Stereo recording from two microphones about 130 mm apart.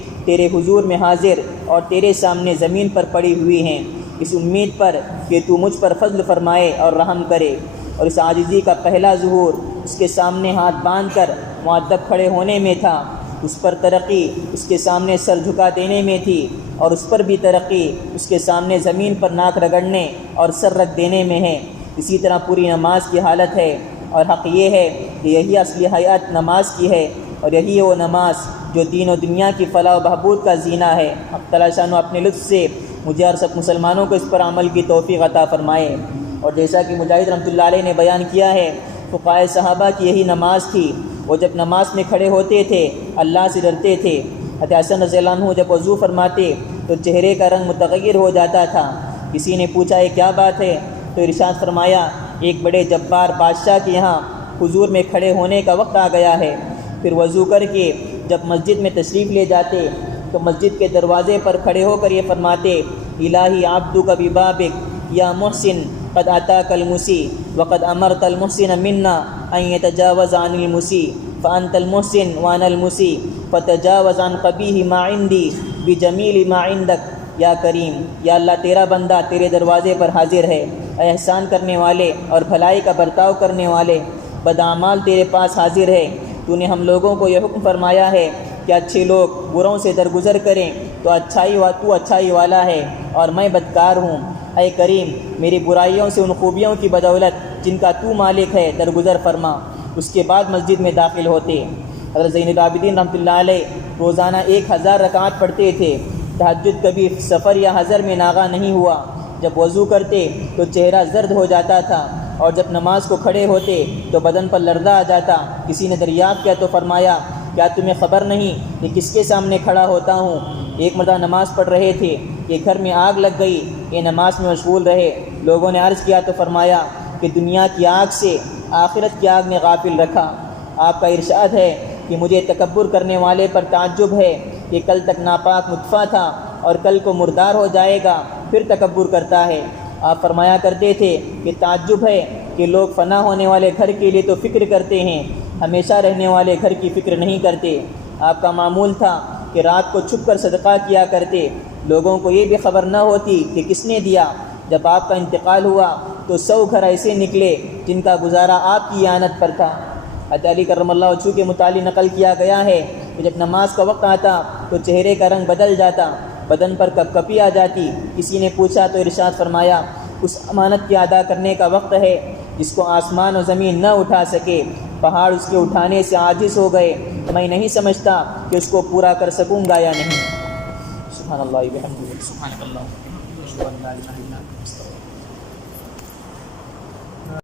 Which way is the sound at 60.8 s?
80° left.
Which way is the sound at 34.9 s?
75° left (ahead or behind).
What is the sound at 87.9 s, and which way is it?
A man's voice, 70° left (ahead or behind).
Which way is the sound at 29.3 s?
65° left (ahead or behind).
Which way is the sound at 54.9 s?
90° left.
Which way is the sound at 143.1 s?
60° left (ahead or behind).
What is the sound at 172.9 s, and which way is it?
A woman's voice, 65° left (ahead or behind).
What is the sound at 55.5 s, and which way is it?
A man's voice, 70° left (ahead or behind).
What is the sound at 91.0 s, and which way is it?
A man's voice, 65° left (ahead or behind).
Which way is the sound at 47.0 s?
70° left (ahead or behind).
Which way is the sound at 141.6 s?
60° left (ahead or behind).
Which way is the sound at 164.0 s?
65° left (ahead or behind).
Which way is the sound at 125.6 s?
70° left (ahead or behind).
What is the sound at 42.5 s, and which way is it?
A man's voice, 65° left (ahead or behind).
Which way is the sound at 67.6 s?
70° left (ahead or behind).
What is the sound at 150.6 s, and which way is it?
A man's voice, 60° left (ahead or behind).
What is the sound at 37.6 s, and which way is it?
A man's voice, 65° left (ahead or behind).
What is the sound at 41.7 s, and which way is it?
Speech, 75° left (ahead or behind).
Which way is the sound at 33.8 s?
65° left (ahead or behind).